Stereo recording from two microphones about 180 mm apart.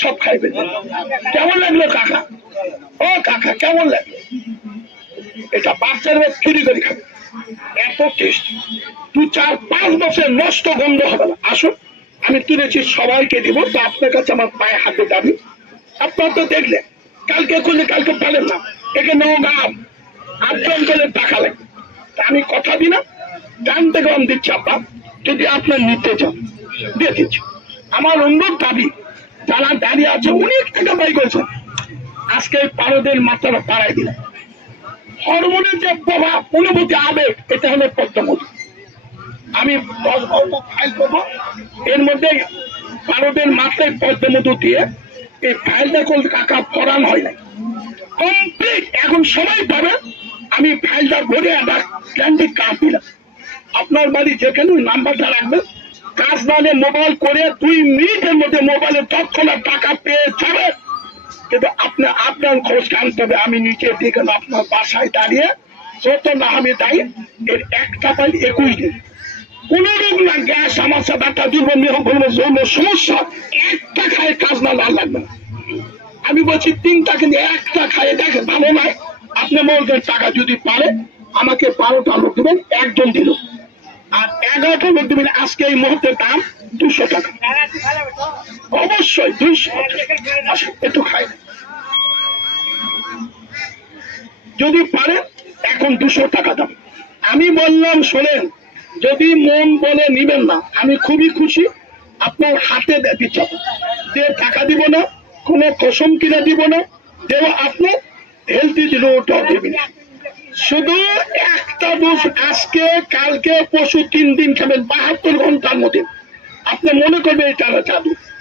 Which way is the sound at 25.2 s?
50° right (ahead or behind).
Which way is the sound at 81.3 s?
30° right (ahead or behind).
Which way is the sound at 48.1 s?
50° right (ahead or behind).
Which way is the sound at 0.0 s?
45° right (ahead or behind).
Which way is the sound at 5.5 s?
45° right (ahead or behind).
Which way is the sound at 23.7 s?
45° right (ahead or behind).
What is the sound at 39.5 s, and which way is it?
Music, 50° right (ahead or behind).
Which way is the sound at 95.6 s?
50° right (ahead or behind).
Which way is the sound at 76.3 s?
45° right (ahead or behind).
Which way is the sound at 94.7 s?
50° right (ahead or behind).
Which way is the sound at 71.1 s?
45° right (ahead or behind).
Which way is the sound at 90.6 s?
50° right (ahead or behind).